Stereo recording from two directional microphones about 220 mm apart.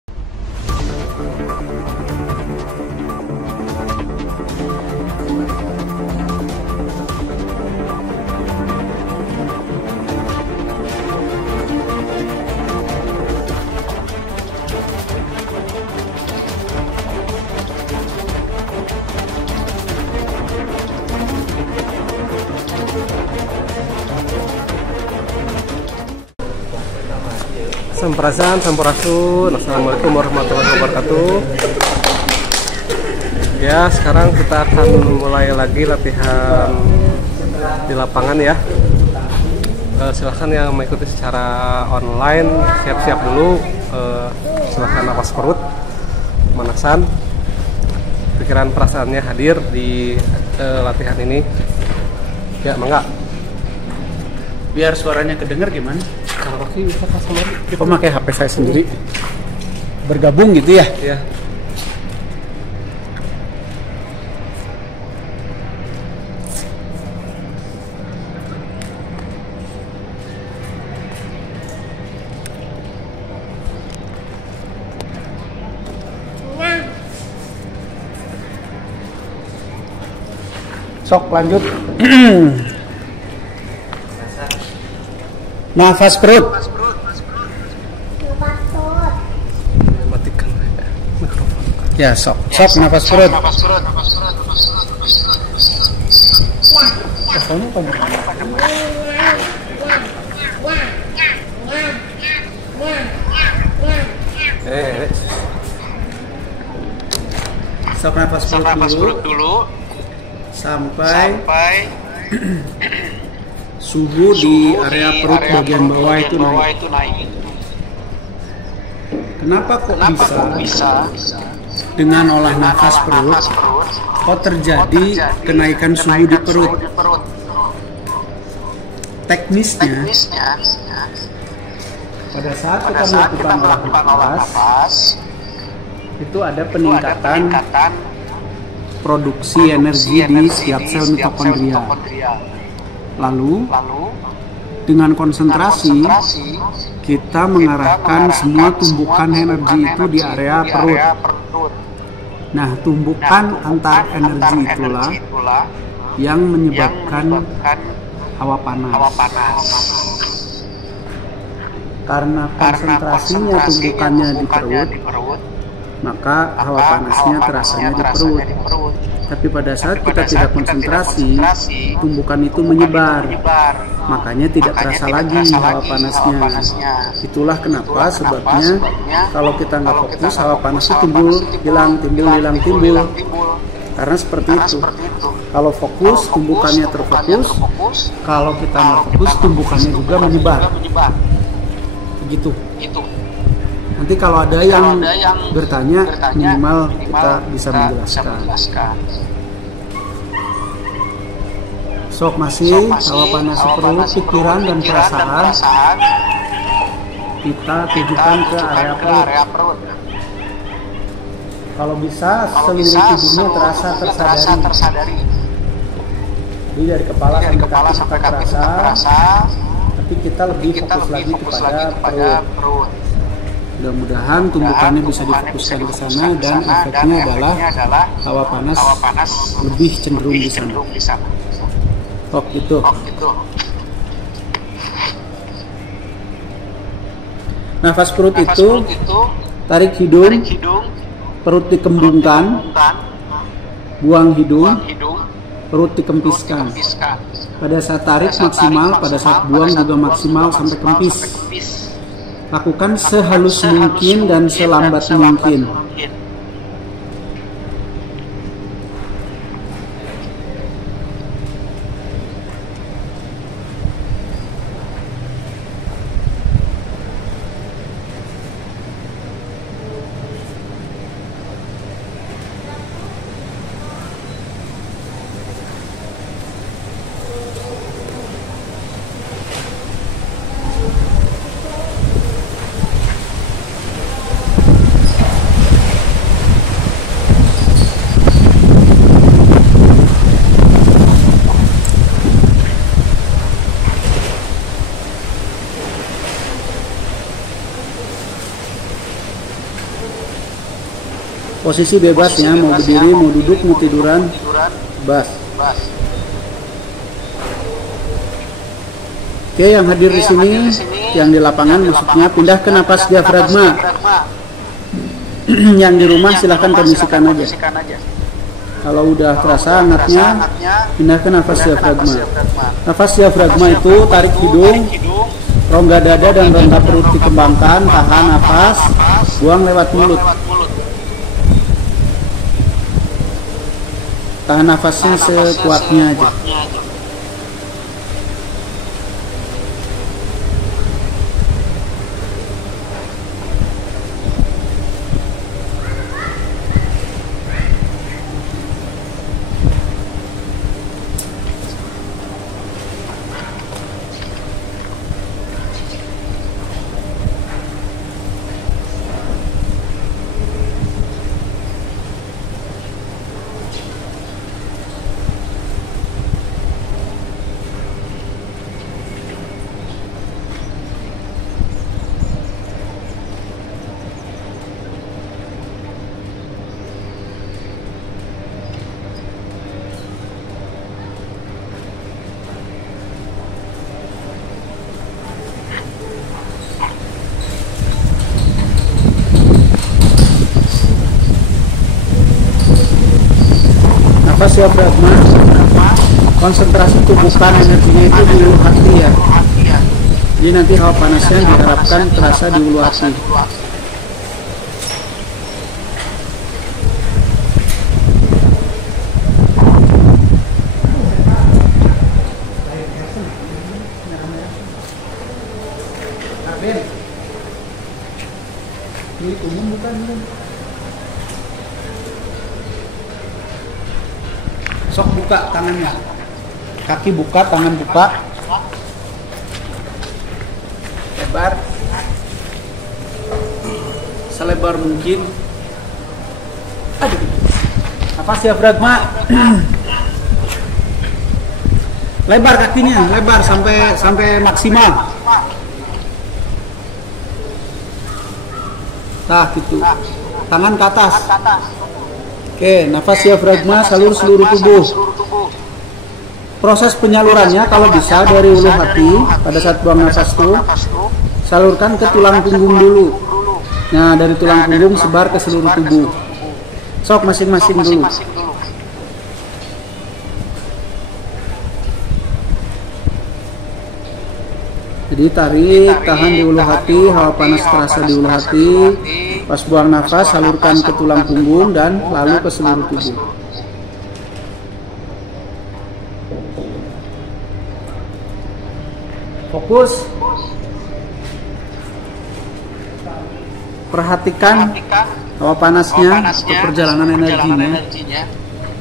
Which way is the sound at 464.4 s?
40° left (ahead or behind).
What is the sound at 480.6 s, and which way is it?
A man's voice, 40° left (ahead or behind).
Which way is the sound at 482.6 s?
40° left (ahead or behind).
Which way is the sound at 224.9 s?
25° left (ahead or behind).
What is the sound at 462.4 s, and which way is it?
A man's voice, 35° left (ahead or behind).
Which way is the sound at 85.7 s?
35° left (ahead or behind).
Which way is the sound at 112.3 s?
50° left (ahead or behind).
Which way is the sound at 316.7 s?
40° left (ahead or behind).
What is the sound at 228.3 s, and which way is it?
Speech, 30° left (ahead or behind).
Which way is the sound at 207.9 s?
40° left (ahead or behind).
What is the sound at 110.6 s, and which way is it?
A man's voice, 40° left (ahead or behind).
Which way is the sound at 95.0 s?
40° left (ahead or behind).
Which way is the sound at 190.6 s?
40° left (ahead or behind).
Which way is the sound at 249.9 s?
20° left (ahead or behind).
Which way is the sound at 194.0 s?
15° right (ahead or behind).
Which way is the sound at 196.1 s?
40° left (ahead or behind).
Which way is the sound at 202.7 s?
35° left (ahead or behind).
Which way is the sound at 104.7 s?
5° right (ahead or behind).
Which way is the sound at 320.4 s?
40° left (ahead or behind).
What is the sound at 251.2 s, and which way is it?
A man's voice, 40° left (ahead or behind).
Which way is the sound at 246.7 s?
40° left (ahead or behind).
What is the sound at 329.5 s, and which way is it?
Speech, 25° left (ahead or behind).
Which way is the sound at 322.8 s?
20° left (ahead or behind).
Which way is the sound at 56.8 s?
25° right (ahead or behind).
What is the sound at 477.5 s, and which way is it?
A man's voice, 35° left (ahead or behind).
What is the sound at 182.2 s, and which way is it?
A man's voice, 40° left (ahead or behind).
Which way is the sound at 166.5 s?
40° left (ahead or behind).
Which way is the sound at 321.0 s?
20° left (ahead or behind).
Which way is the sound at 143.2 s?
Centre (ahead or behind).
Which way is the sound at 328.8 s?
40° left (ahead or behind).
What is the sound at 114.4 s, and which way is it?
A man's voice, 55° left (ahead or behind).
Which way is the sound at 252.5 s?
20° left (ahead or behind).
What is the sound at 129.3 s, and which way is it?
Speech, 50° left (ahead or behind).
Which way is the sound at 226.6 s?
40° left (ahead or behind).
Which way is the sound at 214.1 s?
40° left (ahead or behind).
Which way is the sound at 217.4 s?
40° left (ahead or behind).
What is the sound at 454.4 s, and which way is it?
A man's voice, 40° left (ahead or behind).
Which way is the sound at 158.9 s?
40° left (ahead or behind).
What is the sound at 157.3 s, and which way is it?
A man's voice, 40° left (ahead or behind).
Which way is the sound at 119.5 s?
50° left (ahead or behind).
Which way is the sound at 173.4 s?
40° left (ahead or behind).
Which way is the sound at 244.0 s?
20° left (ahead or behind).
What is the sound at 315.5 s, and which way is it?
Speech, 20° left (ahead or behind).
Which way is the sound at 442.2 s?
55° left (ahead or behind).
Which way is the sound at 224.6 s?
40° left (ahead or behind).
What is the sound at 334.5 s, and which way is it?
Speech, 25° left (ahead or behind).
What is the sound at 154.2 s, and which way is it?
A man's voice, 40° left (ahead or behind).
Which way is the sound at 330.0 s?
40° left (ahead or behind).